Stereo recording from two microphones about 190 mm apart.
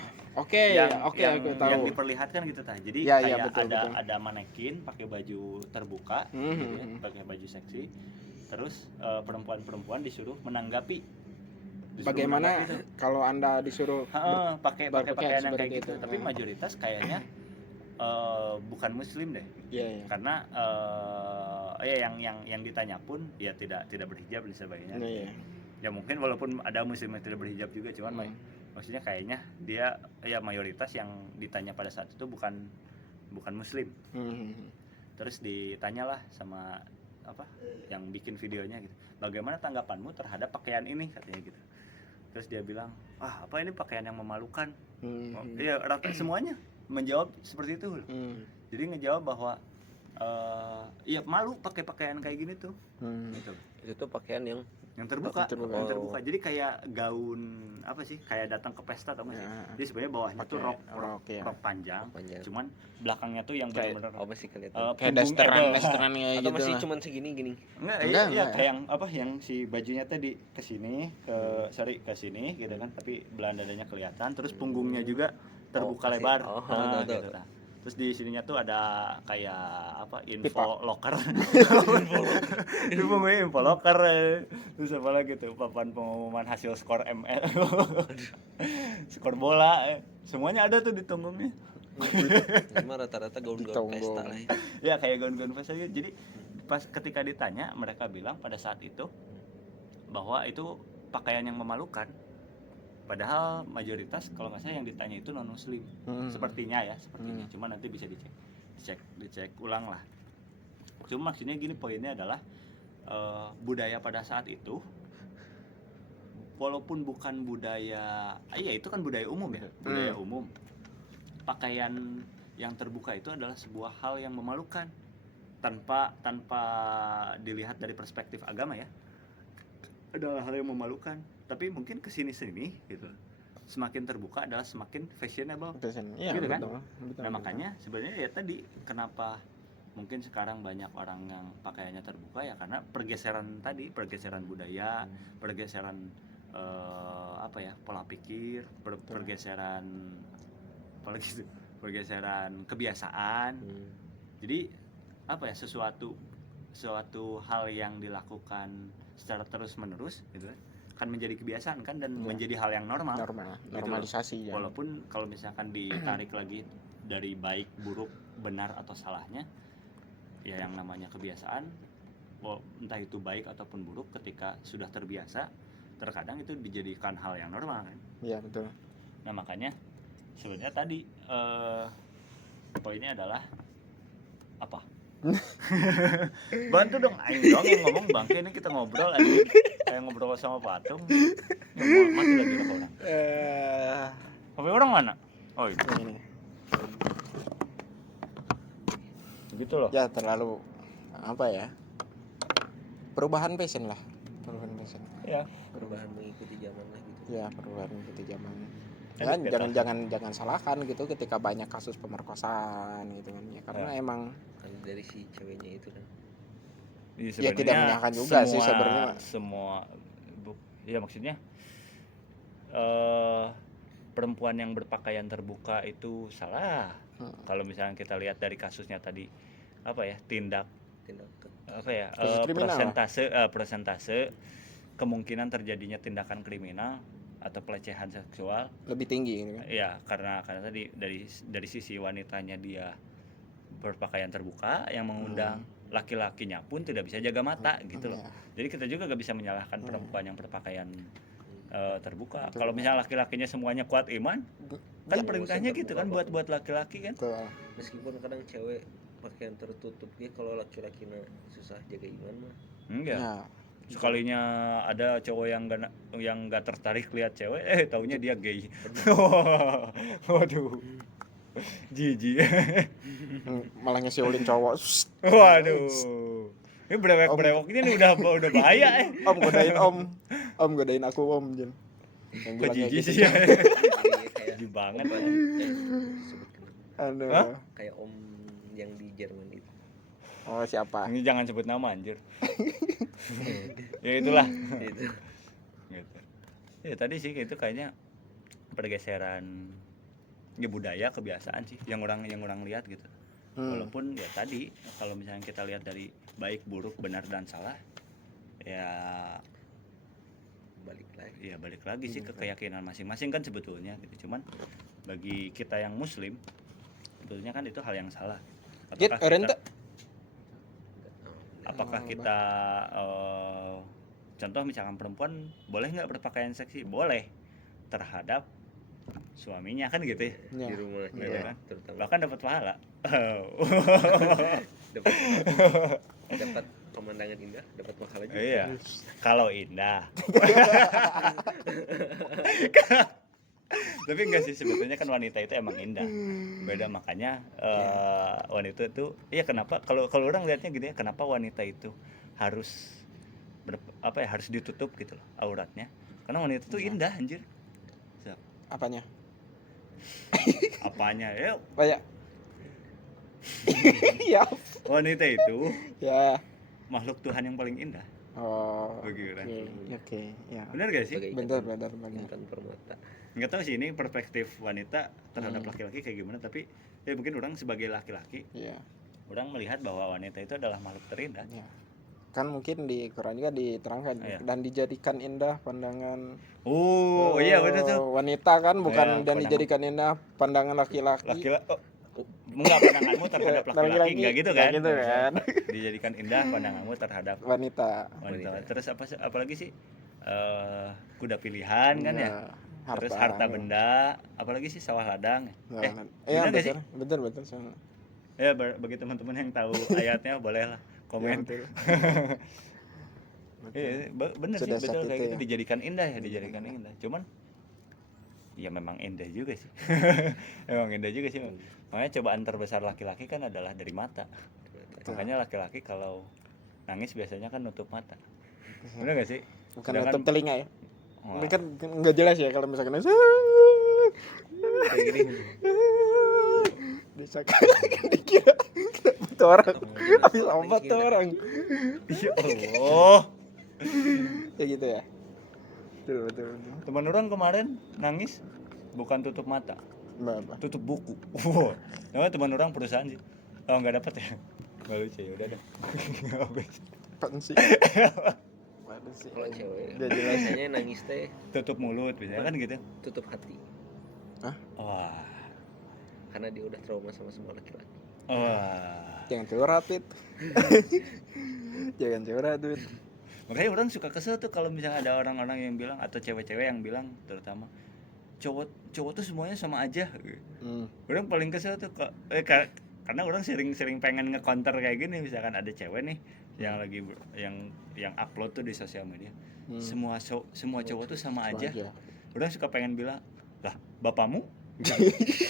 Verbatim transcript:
Oke, oke, oke tahu. Yang diperlihatkan gitu tah. Jadi ya, kayak ya, betul, ada betul. ada manekin pakai baju terbuka, mm-hmm. gitu ya, pakai baju seksi. Terus uh, perempuan-perempuan disuruh menanggapi. Disuruh bagaimana menanggapi kalau Anda disuruh heeh, pakai pakai pakaian yang kayak gitu. Itu. Tapi mayoritas kayaknya uh, bukan muslim deh. Yeah, yeah. Karena uh, ya yang yang yang ditanya pun ya tidak tidak berhijab dan sebagainya. Yeah, yeah. Ya mungkin walaupun ada muslim yang tidak berhijab juga, cuman hmm. maksudnya kayaknya dia ya mayoritas yang ditanya pada saat itu bukan bukan muslim. Hmm. Terus ditanyalah sama apa yang bikin videonya gitu, bagaimana tanggapanmu terhadap pakaian ini katanya gitu. Terus dia bilang, ah apa ini pakaian yang memalukan. Hmm. Oh, iya rata semuanya menjawab seperti itu. Hmm. Jadi ngejawab bahwa uh, iya malu pakai pakaian kayak gini tuh. Hmm. Gitu. Itu pakaian yang yang terbuka, terbuka. yang terbuka. Jadi kayak gaun apa sih? Kayak datang ke pesta atau masih? Ya. Jadi sebenarnya bawahnya tuh rok, rok, ya. rok panjang, panjang, cuman belakangnya tuh yang benar-benar apa sih kelihatan? Uh, kayak dasteran, dasteran kayak gitu. Atau masih cuman segini gini? Enggak, enggak, iya, enggak. Kayak yang apa? Yang si bajunya tadi ke sini, ke sorry ke sini gitu kan, tapi belahan dadanya kelihatan, terus punggungnya juga terbuka oh, lebar. Oh, nah, oh, gitu lah. Terus di sininya tuh ada kayak apa info Pipa. locker, info info locker, terus apa lagi tuh papan pengumuman hasil skor M L, skor bola, semuanya ada tuh di tunggungnya. Cuma rata-rata gaun-gaun pesta lah ya. Ya kayak gaun-gaun pesta aja. Jadi pas ketika ditanya mereka bilang pada saat itu bahwa itu pakaian yang memalukan. Padahal mayoritas kalau nggak salah yang ditanya itu non muslim, hmm. sepertinya ya, sepertinya. Hmm. Cuma nanti bisa dicek, dicek, dicek ulang lah. Cuma maksudnya gini, poinnya adalah uh, budaya pada saat itu, walaupun bukan budaya, ah, iya itu kan budaya umum ya, budaya hmm. umum. Pakaian yang terbuka itu adalah sebuah hal yang memalukan, tanpa tanpa dilihat dari perspektif agama ya, adalah hal yang memalukan. Tapi mungkin kesini-sini gitu, semakin terbuka adalah semakin fashionable, Fashion. ya, gitu kan? Betul, betul, nah betul. Makanya sebenarnya ya tadi kenapa mungkin sekarang banyak orang yang pakaiannya terbuka ya karena pergeseran tadi, pergeseran budaya, hmm. pergeseran uh, apa ya pola pikir, per, pergeseran apalagi itu, pergeseran kebiasaan. Hmm. Jadi apa ya sesuatu suatu hal yang dilakukan secara terus-menerus gitu kan? Kan menjadi kebiasaan kan dan ya. menjadi hal yang normal, normal. normalisasi gitu. ya. Walaupun kalau misalkan ditarik lagi dari baik, buruk, benar atau salahnya, ya yang namanya kebiasaan, entah itu baik ataupun buruk, ketika sudah terbiasa, terkadang itu dijadikan hal yang normal kan. Iya betul. Nah makanya sebenarnya tadi eh, poinnya adalah apa? Bantu dong, ayo dong yang ngomong bangke, ini kita ngobrol aja kayak ngobrol sama patung. Mati lagi lah orang. Uh, H P orang mana? Oh itu. Ini. Gitu loh. Ya terlalu apa ya? Perubahan fashion lah, perubahan fashion. Ya. Perubahan mengikuti zaman lah gitu. Ya perubahan mengikuti zaman. Kan jangan jangan jangan salahkan gitu ketika banyak kasus pemerkosaan gitu kan ya karena ya. emang dari si ceweknya itu kan ya, ya tidak menyalahkan juga semua, sih sebenarnya semua bu, ya maksudnya uh, perempuan yang berpakaian terbuka itu salah hmm. kalau misalnya kita lihat dari kasusnya tadi apa ya tindak tindak apa ya uh, persentase uh, persentase kemungkinan terjadinya tindakan kriminal atau pelecehan seksual lebih tinggi gitu kan? Ya karena karena tadi dari dari sisi wanitanya dia berpakaian terbuka yang mengundang hmm. laki-lakinya pun tidak bisa jaga mata hmm. gitu loh. Jadi kita juga gak bisa menyalahkan hmm. perempuan yang berpakaian uh, terbuka. Kalau misalnya laki-lakinya semuanya kuat iman, kan ya, perintahnya gitu kan buat buat laki-laki kan. Meskipun kadang cewek pakaian tertutup dia kalau laki-lakinya susah jaga iman mah. Enggak. Nah, sekalinya ada cowok yang gak, yang gak tertarik lihat cewek, eh taunya dia gay. Waduh. Jijik. Malah ngeseulin cowok. Waduh. Ini brewek-breweknya nih udah udah bahaya eh. Om godain om. Om godain aku om Jen. Kok jijik sih ya. Jijik banget. Aduh. Kayak om yang di Jerman itu. Oh siapa? Ini jangan sebut nama anjir. Ya itulah. Itu. Gitu. Ya tadi sih itu kayaknya pergeseran ya budaya kebiasaan sih yang orang yang orang lihat gitu. Hmm. Walaupun ya tadi kalau misalnya kita lihat dari baik buruk benar dan salah ya balik lagi. Ya balik lagi hmm. sih ke keyakinan masing-masing kan sebetulnya gitu. Cuman bagi kita yang muslim sebetulnya kan itu hal yang salah. Apakah kita Apakah kita uh, contoh misalkan perempuan boleh nggak berpakaian seksi? Boleh terhadap suaminya kan gitu ya, ya. Di rumah gitu ya. Kan bahkan dapat pahala dapat dapat pemandangan indah, dapat pahala juga. Iya. Kalau indah tapi enggak sih sebetulnya kan wanita itu emang indah beda makanya uh, wanita itu iya kenapa kalau kalau orang lihatnya gitu ya kenapa wanita itu harus ber, apa ya harus ditutup gitu loh auratnya karena wanita itu indah anjir. Siap. Apanya? Apanya ya? Banyak. Ya. Wanita itu ya makhluk Tuhan yang paling indah. Oh. Begitu kan. Oke, okay. okay. Ya. Benar enggak sih? Benar, benar, benar. Permata. Nggak tahu sih ini perspektif wanita terhadap hmm. laki-laki kayak gimana tapi ya mungkin orang sebagai laki-laki yeah. orang melihat bahwa wanita itu adalah makhluk terindah yeah. kan mungkin di Quran juga diterangkan oh, iya. dan dijadikan indah pandangan oh, oh iya betul tuh wanita kan bukan oh, iya, dan dijadikan indah pandangan laki-laki laki-laki oh. Enggak pandanganmu terhadap laki-laki enggak gitu kan? Gitu kan. Dijadikan indah pandanganmu terhadap wanita. Wanita. wanita. Terus apa apalagi sih uh, kuda pilihan kan ya? Harta, terus harta benda, apalagi sih sawah ladang. Nah, eh, iya betul, betul, betul, betul. Ya bagi teman-teman yang tahu ayatnya bolehlah komen. Ya, iya, benar sih betul kayak gitu ya. Dijadikan indah ya, dijadikan indah. Cuman ya memang indah juga sih. Memang indah juga sih. Makanya cobaan terbesar laki-laki kan adalah dari mata. Makanya laki-laki kalau nangis biasanya kan nutup mata. Benar enggak sih? Bukan sedangkan, nutup telinga ya. Wow. Ini kan nggak jelas ya kalau misalkan kayak gini bisa kan dikira itu orang habis obat tuh orang ya Allah ya gitu ya betul betul teman orang kemarin nangis bukan tutup mata apa? Tutup buku wow. Namanya teman orang perusahaan sih oh nggak dapat ya nggak lucu ya udah dah apaan sih kalau cewek biasanya nangis teh tutup mulut biasanya kan gitu tutup hati. Hah? Wah karena dia udah trauma sama semua laki-laki. Wah jangan curhat Pit. Jangan curhat Pit. Makanya orang suka kesel tuh kalau misalnya ada orang-orang yang bilang atau cewek-cewek yang bilang terutama cowok cowok tuh semuanya sama aja. Hmm. Orang paling kesel tuh kok eh, karena orang sering-sering pengen nge-counter kayak gini misalkan ada cewek nih yang lagi yang yang upload tuh di sosial media hmm. semua so, semua cowok tuh sama aja. aja. Udah suka pengen bilang lah bapakmu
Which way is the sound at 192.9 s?
30° left (ahead or behind).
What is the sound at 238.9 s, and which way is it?
Speech, 25° left (ahead or behind).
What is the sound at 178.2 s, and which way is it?
A man's voice, 25° left (ahead or behind).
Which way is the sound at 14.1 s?
20° right (ahead or behind).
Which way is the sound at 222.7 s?
45° left (ahead or behind).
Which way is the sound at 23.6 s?
20° right (ahead or behind).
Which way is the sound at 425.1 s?
40° left (ahead or behind).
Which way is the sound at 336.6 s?
55° right (ahead or behind).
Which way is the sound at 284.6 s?
40° left (ahead or behind).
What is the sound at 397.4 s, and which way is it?
Speech, 25° left (ahead or behind).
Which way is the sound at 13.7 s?
45° left (ahead or behind).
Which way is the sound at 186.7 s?
20° right (ahead or behind).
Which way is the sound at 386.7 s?
50° left (ahead or behind).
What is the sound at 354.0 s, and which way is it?
Speech, 45° left (ahead or behind).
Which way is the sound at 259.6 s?
55° right (ahead or behind).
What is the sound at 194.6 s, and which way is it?
Speech, 25° right (ahead or behind).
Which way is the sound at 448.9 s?
35° left (ahead or behind).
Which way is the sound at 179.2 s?
35° right (ahead or behind).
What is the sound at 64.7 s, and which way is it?
Speech, 30° right (ahead or behind).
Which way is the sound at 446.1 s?
20° left (ahead or behind).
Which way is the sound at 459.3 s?
55° right (ahead or behind).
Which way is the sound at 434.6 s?
10° left (ahead or behind).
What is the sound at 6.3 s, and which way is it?
Speech, 35° left (ahead or behind).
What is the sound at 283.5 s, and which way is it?
Chuckle, 30° left (ahead or behind).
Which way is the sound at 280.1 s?
45° left (ahead or behind).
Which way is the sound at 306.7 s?
45° left (ahead or behind).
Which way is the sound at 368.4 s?
25° left (ahead or behind).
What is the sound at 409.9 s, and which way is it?
Speech, 50° left (ahead or behind).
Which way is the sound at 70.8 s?
25° right (ahead or behind).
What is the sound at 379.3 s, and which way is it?
Speech, 40° left (ahead or behind).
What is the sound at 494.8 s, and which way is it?
Speech, 25° left (ahead or behind).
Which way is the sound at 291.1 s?
40° left (ahead or behind).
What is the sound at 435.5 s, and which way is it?
Humming, 35° left (ahead or behind).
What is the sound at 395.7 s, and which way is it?
Speech, 45° left (ahead or behind).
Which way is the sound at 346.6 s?
45° left (ahead or behind).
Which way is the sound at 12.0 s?
35° left (ahead or behind).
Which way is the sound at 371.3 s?
30° left (ahead or behind).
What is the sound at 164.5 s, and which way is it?
Speech, 20° right (ahead or behind).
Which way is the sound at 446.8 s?
35° left (ahead or behind).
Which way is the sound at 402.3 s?
15° left (ahead or behind).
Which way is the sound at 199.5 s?
30° left (ahead or behind).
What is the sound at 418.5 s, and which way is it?
Speech, 40° left (ahead or behind).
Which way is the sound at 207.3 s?
20° left (ahead or behind).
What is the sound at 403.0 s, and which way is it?
Speech, 45° left (ahead or behind).